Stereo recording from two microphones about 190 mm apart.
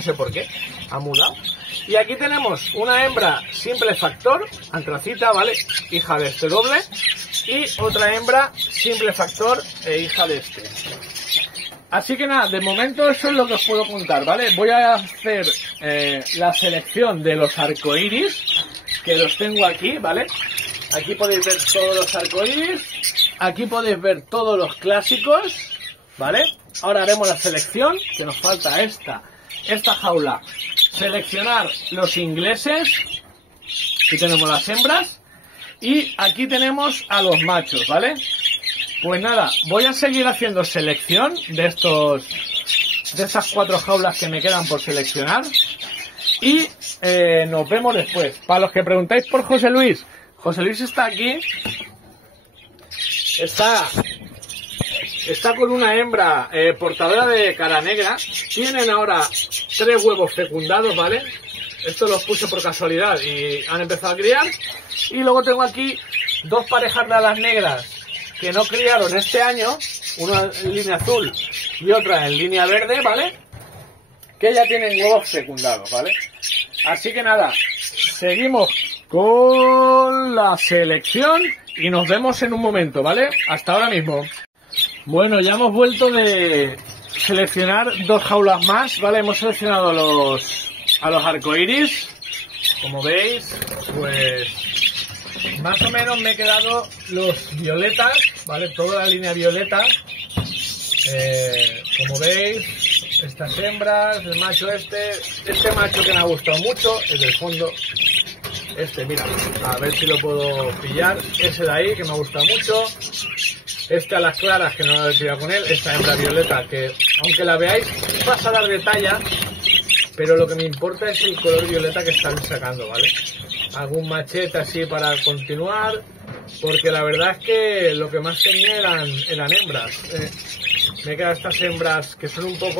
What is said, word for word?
no sé por qué, ha mudado. Y aquí tenemos una hembra simple factor, antracita, ¿vale? Hija de este doble. Y otra hembra simple factor e hija de este. Así que nada, de momento eso es lo que os puedo contar, ¿vale? Voy a hacer eh, la selección de los arcoíris, que los tengo aquí, ¿vale? Aquí podéis ver todos los arcoíris, aquí podéis ver todos los clásicos, ¿vale? Ahora haremos la selección, que nos falta esta, esta jaula. Seleccionar los ingleses, aquí tenemos las hembras, y aquí tenemos a los machos, ¿vale? Pues nada, voy a seguir haciendo selección de estos, de esas cuatro jaulas que me quedan por seleccionar. Y eh, nos vemos después. Para los que preguntáis por José Luis, José Luis está aquí. Está, está con una hembra eh, portadora de cara negra. Tienen ahora tres huevos fecundados, ¿vale? Estos los puse por casualidad y han empezado a criar. Y luego tengo aquí dos parejas de alas negras que no criaron este año, una en línea azul y otra en línea verde, ¿vale? Que ya tienen huevos fecundados, ¿vale? Así que nada, seguimos con la selección y nos vemos en un momento, ¿vale? Hasta ahora mismo. Bueno, ya hemos vuelto de seleccionar dos jaulas más, ¿vale? Hemos seleccionado los, a los arcoíris, como veis, pues más o menos me he quedado los violetas, ¿vale? Toda la línea violeta, eh, como veis, estas hembras, el macho este, este macho que me ha gustado mucho, el del fondo, este, mira, a ver si lo puedo pillar, ese de ahí que me ha gustado mucho, este a las claras que no lo he tirado con él, esta hembra violeta que, aunque la veáis, pasa a dar de talla, pero lo que me importa es el color violeta que están sacando, ¿vale? Algún machete así para continuar, porque la verdad es que lo que más tenía eran, eran hembras. Eh, me quedan estas hembras que son un poco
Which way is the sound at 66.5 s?
5° right (ahead or behind).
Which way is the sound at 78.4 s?
Centre (ahead or behind).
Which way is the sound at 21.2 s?
15° right (ahead or behind).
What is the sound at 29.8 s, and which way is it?
Speech, centre (ahead or behind).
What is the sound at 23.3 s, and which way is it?
Speech, centre (ahead or behind).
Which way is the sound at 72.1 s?
Centre (ahead or behind).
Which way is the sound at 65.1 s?
15° left (ahead or behind).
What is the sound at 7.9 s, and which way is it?
Speech, 15° left (ahead or behind).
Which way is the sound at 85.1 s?
30° left (ahead or behind).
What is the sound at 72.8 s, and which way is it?
A man's voice, 10° right (ahead or behind).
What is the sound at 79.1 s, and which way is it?
Speech, 20° left (ahead or behind).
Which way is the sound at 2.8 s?
5° left (ahead or behind).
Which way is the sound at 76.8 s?
10° right (ahead or behind).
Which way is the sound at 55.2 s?
5° left (ahead or behind).